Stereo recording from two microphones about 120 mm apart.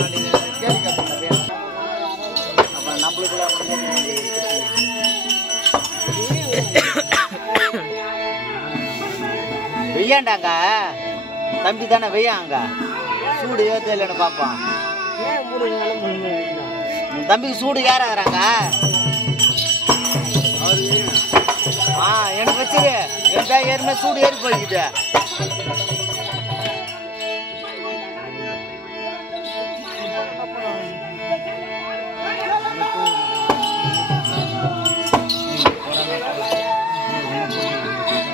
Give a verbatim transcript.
வெய்யாண்டாங்க தம்பி தானே வெய்யாங்க சூடு ஏற்ற இல்லைன்னு பார்ப்பான். தம்பிக்கு சூடு யாராகிறாங்க ஆ எனக்கு வச்சிரு என் ஏற்கனவே சூடு ஏறி போய்க்குது.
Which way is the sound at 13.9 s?
25° right (ahead or behind).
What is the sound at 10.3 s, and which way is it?
Speech, centre (ahead or behind).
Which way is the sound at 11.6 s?
15° right (ahead or behind).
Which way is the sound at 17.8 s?
10° right (ahead or behind).